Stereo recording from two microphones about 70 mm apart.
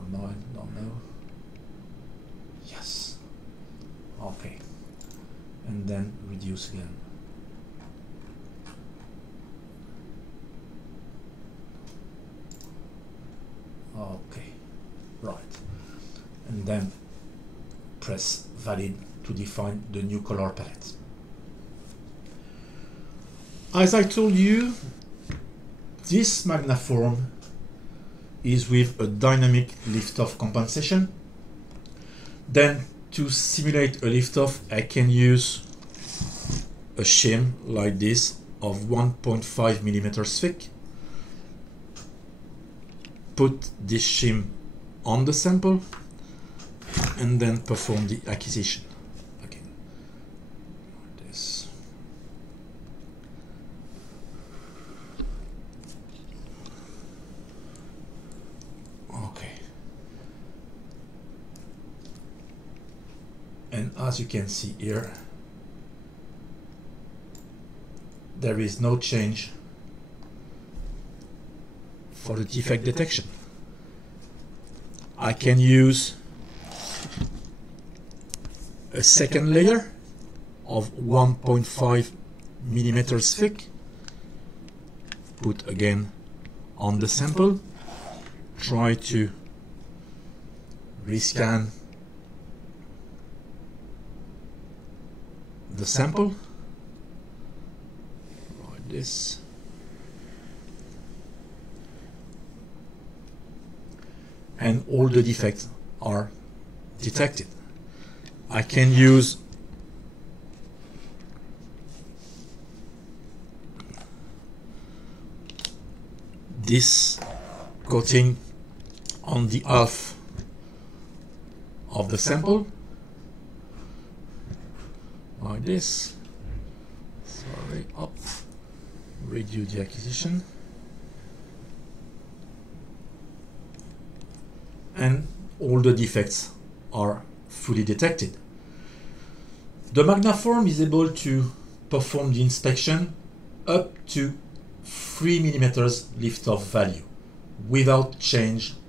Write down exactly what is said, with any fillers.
No, no, no. Yes. Okay. And then reduce again. Okay. Right. And then press valid to define the new color palette. As I told you, this Magnaform is with a dynamic lift-off compensation. Then to simulate a lift-off, I can use a shim like this of one point five millimeters thick. Put this shim on the sample and then perform the acquisition. Okay. This. Okay. And as you can see here, there is no change for the defect detection. I can use a second layer of one point five millimeters thick, put again on the sample, try to rescan the sample like this. And all the defects are detected. I can use this coating on the half of the sample, like this. Sorry, up. Redo the acquisition. And all the defects are fully detected. The Magnaform is able to perform the inspection up to three millimeters lift-off value without change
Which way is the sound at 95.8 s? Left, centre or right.
Centre.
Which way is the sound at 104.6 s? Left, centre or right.
Centre.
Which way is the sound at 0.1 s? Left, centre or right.
Centre.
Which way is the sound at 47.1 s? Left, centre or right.
Centre.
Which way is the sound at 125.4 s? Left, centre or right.
Centre.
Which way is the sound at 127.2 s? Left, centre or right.
Centre.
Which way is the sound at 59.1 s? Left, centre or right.
Centre.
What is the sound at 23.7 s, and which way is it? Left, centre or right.
Speech, centre.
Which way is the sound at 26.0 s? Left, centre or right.
Centre.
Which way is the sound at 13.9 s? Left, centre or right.
Centre.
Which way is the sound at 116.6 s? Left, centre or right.
Centre.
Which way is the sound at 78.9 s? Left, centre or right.
Centre.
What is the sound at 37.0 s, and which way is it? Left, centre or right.
Speech, centre.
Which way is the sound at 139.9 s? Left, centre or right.
Centre.